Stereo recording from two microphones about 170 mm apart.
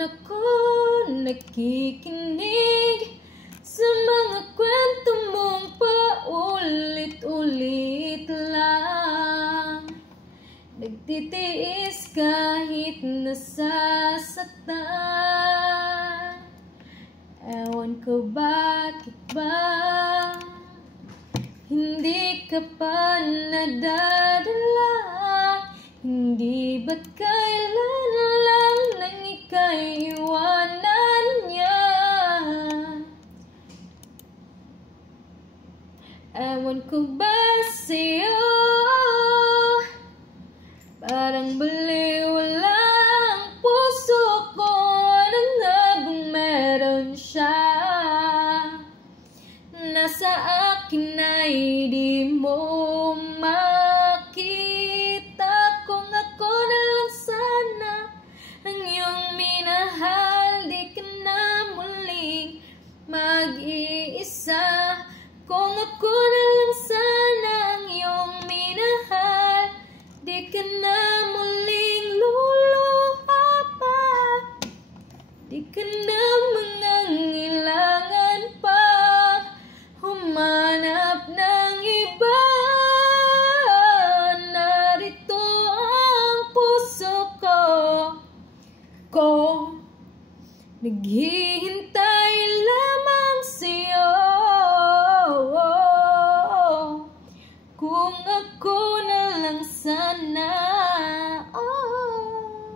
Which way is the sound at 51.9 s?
15° right (ahead or behind).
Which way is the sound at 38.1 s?
15° right (ahead or behind).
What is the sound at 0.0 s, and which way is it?
Female singing, 20° right (ahead or behind).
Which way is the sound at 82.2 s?
15° right (ahead or behind).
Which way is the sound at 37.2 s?
15° right (ahead or behind).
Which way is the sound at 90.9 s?
15° right (ahead or behind).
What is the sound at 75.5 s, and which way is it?
Female singing, 15° right (ahead or behind).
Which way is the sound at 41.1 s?
15° right (ahead or behind).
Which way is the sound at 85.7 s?
15° right (ahead or behind).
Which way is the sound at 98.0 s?
10° right (ahead or behind).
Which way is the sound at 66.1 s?
15° right (ahead or behind).